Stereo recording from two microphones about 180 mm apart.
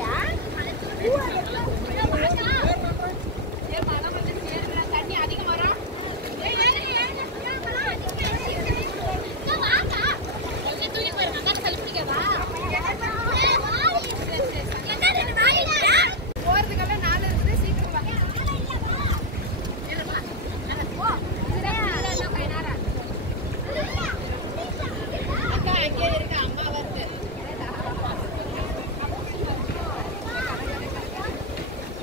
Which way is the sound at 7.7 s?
65° right (ahead or behind).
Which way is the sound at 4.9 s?
55° right (ahead or behind).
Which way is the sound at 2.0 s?
65° right (ahead or behind).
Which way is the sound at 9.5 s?
65° right (ahead or behind).